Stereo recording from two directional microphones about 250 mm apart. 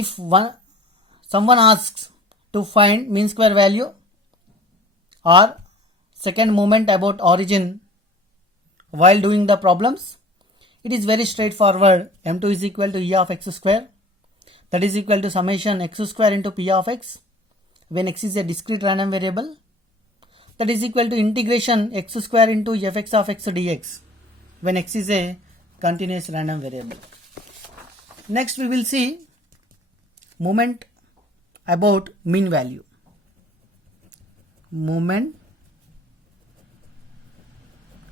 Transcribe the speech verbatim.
If one, someone asks to find mean square value or second moment about origin while doing the problems, it is very straightforward. M two is equal to E of x square, that is equal to summation x square into P of x when x is a discrete random variable, that is equal to integration x square into fx of x dx when x is a continuous random variable. Next we will see moment about mean value. Moment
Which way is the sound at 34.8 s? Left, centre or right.
Right.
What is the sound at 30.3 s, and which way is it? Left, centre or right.
Speech, right.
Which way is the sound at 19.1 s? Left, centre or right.
Centre.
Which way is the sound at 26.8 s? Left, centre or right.
Right.